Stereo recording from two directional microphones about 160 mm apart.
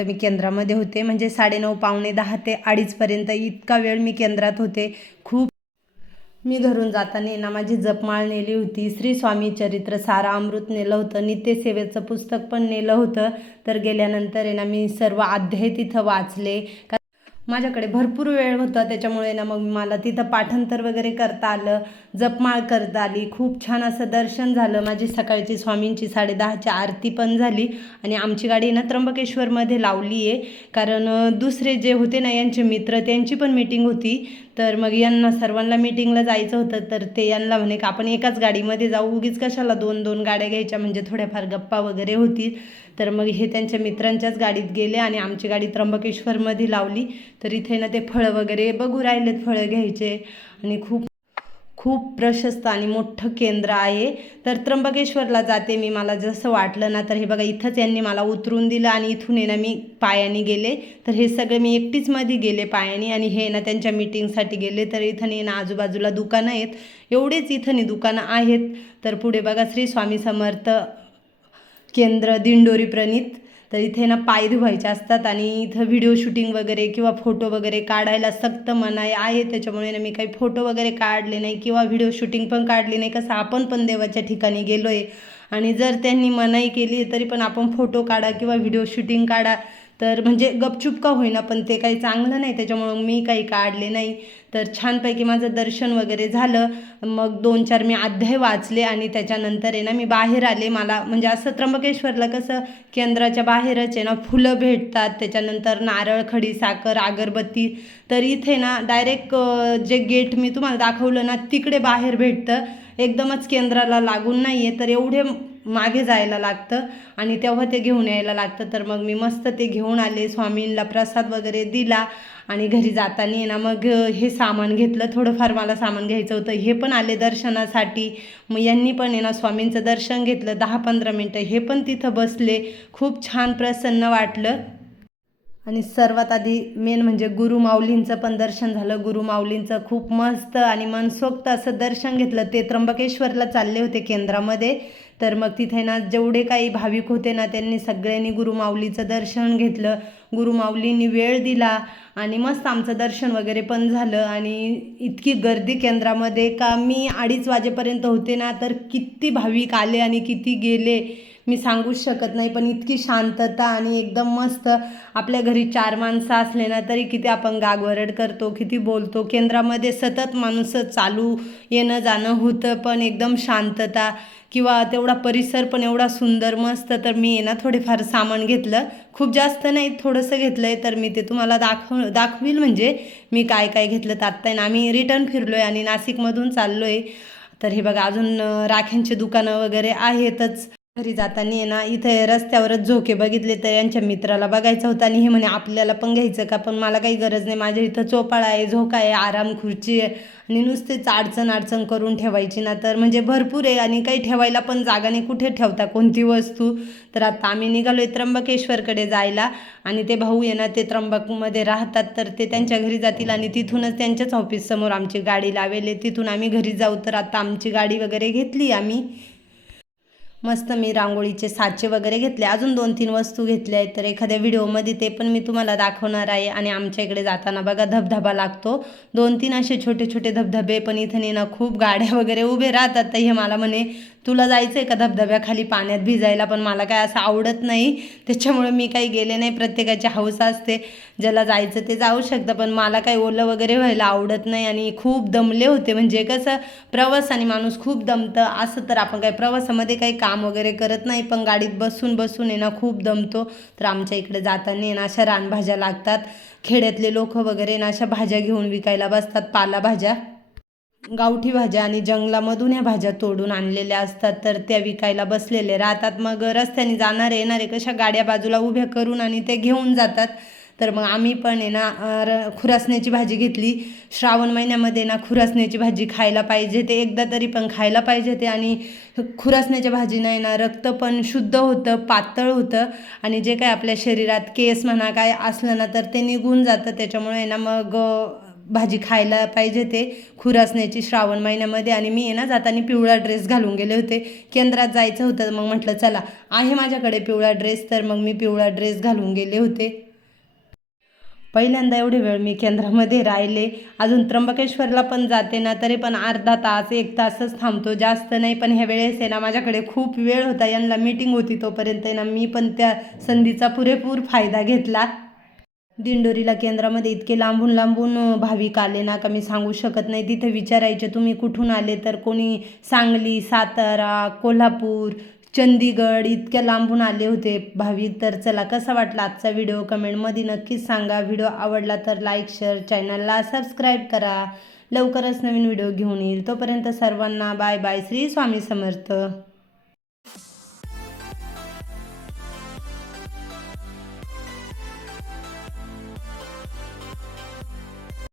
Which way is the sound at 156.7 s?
10° right (ahead or behind).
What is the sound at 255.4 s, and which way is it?
Speech, 15° left (ahead or behind).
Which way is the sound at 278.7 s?
15° left (ahead or behind).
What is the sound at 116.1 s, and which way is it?
A woman's voice, 15° left (ahead or behind).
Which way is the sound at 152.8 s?
10° left (ahead or behind).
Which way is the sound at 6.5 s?
25° left (ahead or behind).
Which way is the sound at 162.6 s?
20° left (ahead or behind).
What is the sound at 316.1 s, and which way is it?
A woman's voice, 15° left (ahead or behind).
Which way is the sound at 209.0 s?
10° left (ahead or behind).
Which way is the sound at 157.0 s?
15° left (ahead or behind).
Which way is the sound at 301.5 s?
20° left (ahead or behind).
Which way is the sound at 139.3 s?
10° left (ahead or behind).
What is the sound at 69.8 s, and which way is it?
Speech, 5° left (ahead or behind).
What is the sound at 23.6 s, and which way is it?
A woman's voice, 10° left (ahead or behind).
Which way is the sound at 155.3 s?
10° left (ahead or behind).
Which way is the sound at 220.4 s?
15° left (ahead or behind).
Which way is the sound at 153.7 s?
5° right (ahead or behind).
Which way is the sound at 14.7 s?
5° left (ahead or behind).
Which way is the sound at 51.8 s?
10° left (ahead or behind).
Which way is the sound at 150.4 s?
Centre (ahead or behind).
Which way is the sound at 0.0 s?
20° left (ahead or behind).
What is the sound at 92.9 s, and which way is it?
A woman's voice, 10° left (ahead or behind).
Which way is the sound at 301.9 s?
15° left (ahead or behind).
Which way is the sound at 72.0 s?
15° left (ahead or behind).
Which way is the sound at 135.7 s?
20° left (ahead or behind).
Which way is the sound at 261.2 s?
20° left (ahead or behind).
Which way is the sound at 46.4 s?
10° left (ahead or behind).